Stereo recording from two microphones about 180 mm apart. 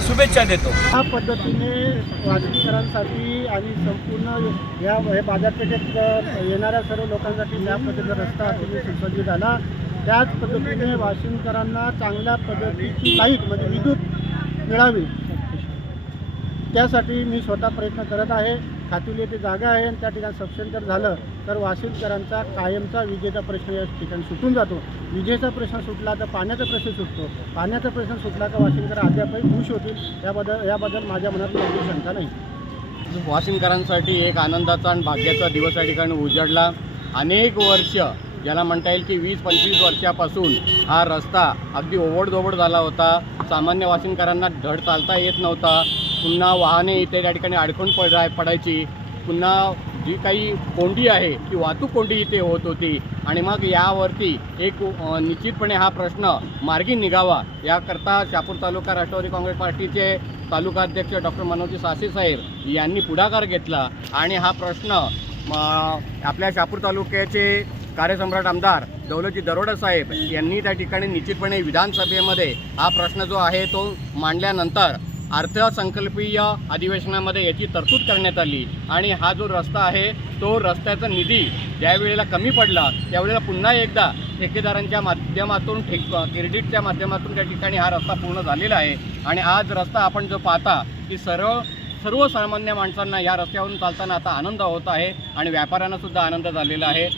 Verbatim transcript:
शुभेच्छा देतो. या पद्धतीने वारकऱ्यांसाठी आणि संपूर्ण या बाजारपेठेत येणाऱ्या सर्व लोकांसाठी या पद्धतीचा रस्ता अतिशय सुसज्जित झाला. त्याच पद्धतीने वाशिमकरांना चांगल्या पद्धतीची लाईट म्हणजे विद्युत मिळावी त्यासाठी मी स्वतः प्रयत्न करत आहे. खातुली येथे जागा आहे आणि त्या ठिकाणी सबस्टेशन जर झालं तर वाशिमकरांचा कायमचा विजेचा प्रश्न या ठिकाणी सुटून जातो. विजेचा प्रश्न सुटला तर पाण्याचा प्रश्न सुटतो. पाण्याचा प्रश्न सुटला का वाशिमकर अद्यापही खुश होतील याबद्दल याबद्दल माझ्या मनात काही शंका नाही. वाशिमकरांसाठी एक आनंदाचा आणि भाग्याचा दिवस या ठिकाणी उजळला. अनेक वर्ष ज्याला म्हणता येईल की वीस पंचवीस वर्षापासून हा रस्ता अगदी ओबडधोबड झाला होता. सामान्य वाशिमकरांना धड चालता येत नव्हता. पुन्हा वाहने इथे त्या ठिकाणी अडकून पडाय पडायची पुन्हा जी काही कोंडी आहे ती वाहतूक कोंडी इथे होत होती. आणि मग यावरती एक निश्चितपणे हा प्रश्न मार्गी निघावा याकरता शहापूर तालुका राष्ट्रवादी काँग्रेस पार्टीचे तालुका अध्यक्ष डॉक्टर मनोजी सासे साहेब यांनी पुढाकार घेतला आणि हा प्रश्न आपल्या शहापूर तालुक्याचे कार्यसम्राट आमदार दौलतजी दरोडा साहेब यांनी त्या ठिकाणी निश्चितपणे विधानसभेमध्ये हा प्रश्न जो आहे तो मांडल्यानंतर अर्थसंकल्पीय अधिवेशनामध्ये याची तरतूद करण्यात आली. आणि हा जो रस्ता आहे तो रस्त्याचा निधी ज्या वेळेला कमी पडला त्यावेळेला पुन्हा एकदा ठेकेदारांच्या माध्यमातून ठेक क्रेडिटच्या माध्यमातून त्या ठिकाणी हा रस्ता पूर्ण झालेला आहे. आणि आज रस्ता आपण जो पाहता की सर्व सर्वसामान्य माणसांना या रस्त्यावरून चालताना आता आनंद होत आहे आणि व्यापाऱ्यांनासुद्धा आनंद झालेला आहे.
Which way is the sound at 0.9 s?
30° left (ahead or behind).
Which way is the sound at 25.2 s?
30° left (ahead or behind).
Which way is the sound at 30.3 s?
30° left (ahead or behind).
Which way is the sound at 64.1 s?
20° left (ahead or behind).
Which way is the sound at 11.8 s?
30° left (ahead or behind).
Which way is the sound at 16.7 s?
30° left (ahead or behind).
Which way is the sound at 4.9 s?
40° left (ahead or behind).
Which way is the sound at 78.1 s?
30° left (ahead or behind).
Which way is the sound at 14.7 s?
25° left (ahead or behind).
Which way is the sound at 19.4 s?
30° left (ahead or behind).